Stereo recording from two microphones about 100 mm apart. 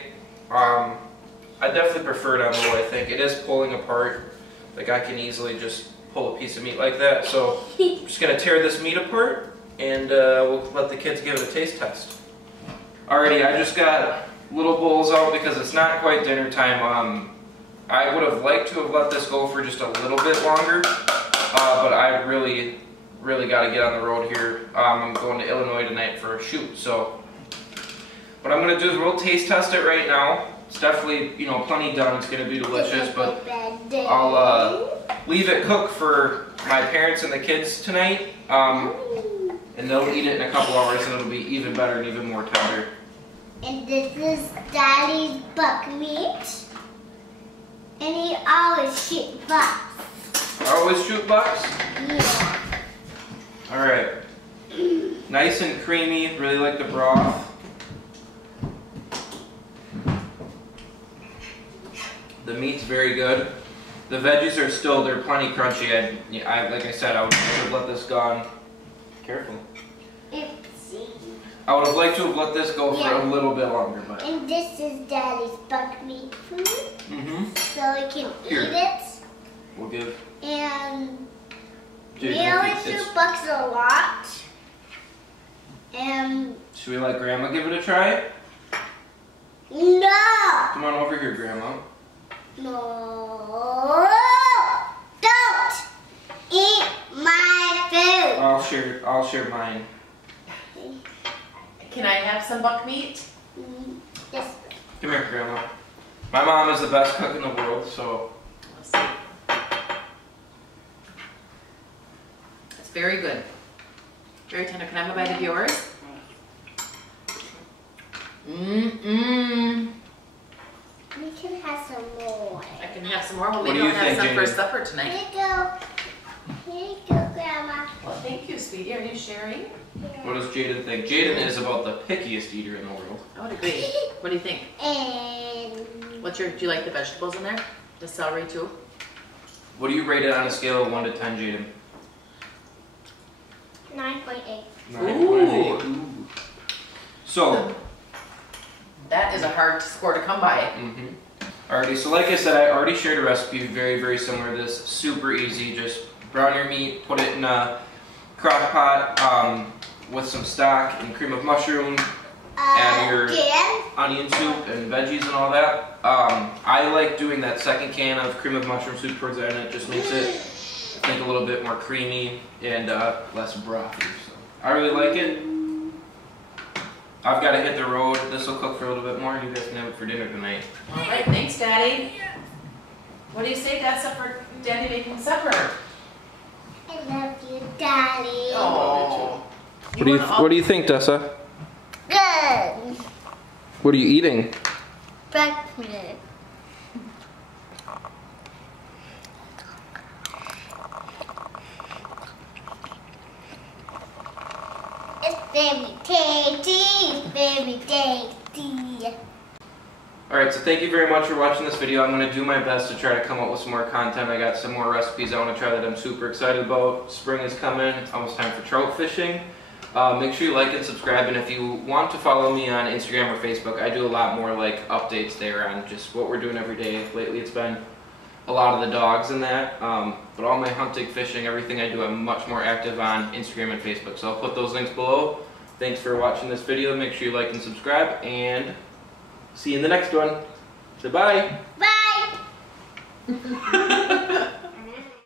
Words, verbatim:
Um, I definitely prefer down low. I think it is pulling apart. Like I can easily just pull a piece of meat like that. So I'm just gonna tear this meat apart and uh, we'll let the kids give it a taste test. Alrighty, I just got little bowls out because it's not quite dinner time. Um, I would have liked to have let this go for just a little bit longer, uh, but I really, really got to get on the road here. Um, I'm going to Illinois tonight for a shoot, so what I'm going to do is we'll taste test it right now. It's definitely, you know, plenty done. It's going to be delicious, but I'll uh, leave it cook for my parents and the kids tonight, um, and they'll eat it in a couple hours, and it'll be even better and even more tender. And this is Daddy's buck meat, and he always shoots bucks. Always shoot bucks? Yeah. All right. Nice and creamy. Really like the broth. The meat's very good. The veggies are still, they're plenty crunchy. I, I like I said, I would have let this go. Careful. Oopsie. I would have liked to have let this go yeah. for a little bit longer, but. And this is Daddy's buck meat food. Mm-hmm. So he can Here. eat it. We'll give. And Dude, we always shoot bucks a lot. And. Should we let Grandma give it a try? No. Come on over here, Grandma. No. Don't eat my food. I'll share. I'll share mine. Can I have some buck meat? Mm, yes. Come here, Grandma. My mom is the best cook in the world, so. Let's see. It's very good. Very tender. Can I have a bite of yours? Mm-mm. We can have some more. I can have some more. Well, maybe I'll have some Jamie? for supper tonight. Here you go. Here you go, Grandma. Well, thank you, sweetie. Are you sharing? Yeah. What does Jaden think? Jaden is about the pickiest eater in the world. I would agree. What do you think? And What's your? Do you like the vegetables in there? The celery too? What do you rate it on a scale of one to ten, Jaden? Nine point eight. Nine point eight. Ooh. So. That is a hard score to come by. Mm-hmm. Alrighty, so like I said, I already shared a recipe very, very similar to this. Super easy. Just brown your meat, put it in a crock pot um, with some stock and cream of mushroom, uh, add your yeah. onion soup and veggies and all that. Um, I like doing that second can of cream of mushroom soup towards the end. It just makes it, I think, a little bit more creamy and uh, less brothy. So I really like it. I've got to hit the road. This will cook for a little bit more, and you guys can have it for dinner tonight. All right, thanks, Daddy. What do you say, Dad, supper? Daddy making supper? I love you, Daddy. Oh. What do you What do you think, Dessa? Good. What are you eating? Breakfast. Very tasty, very tasty. Alright, so thank you very much for watching this video. I'm going to do my best to try to come up with some more content. I got some more recipes I want to try that I'm super excited about. Spring is coming. It's almost time for trout fishing. Uh, make sure you like and subscribe, and if you want to follow me on Instagram or Facebook, I do a lot more like updates there on just what we're doing every day. Lately it's been a lot of the dogs and that, um, but all my hunting, fishing, everything I do, I'm much more active on Instagram and Facebook. So I'll put those links below. Thanks for watching this video. Make sure you like and subscribe, and see you in the next one. Goodbye. Bye.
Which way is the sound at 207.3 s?
15° right (ahead or behind).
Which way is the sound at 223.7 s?
5° right (ahead or behind).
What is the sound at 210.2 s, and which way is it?
Speech, 10° right (ahead or behind).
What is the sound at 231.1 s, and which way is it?
Speech, 5° right (ahead or behind).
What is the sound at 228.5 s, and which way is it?
Speech, 10° right (ahead or behind).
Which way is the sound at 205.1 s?
35° right (ahead or behind).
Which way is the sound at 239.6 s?
5° right (ahead or behind).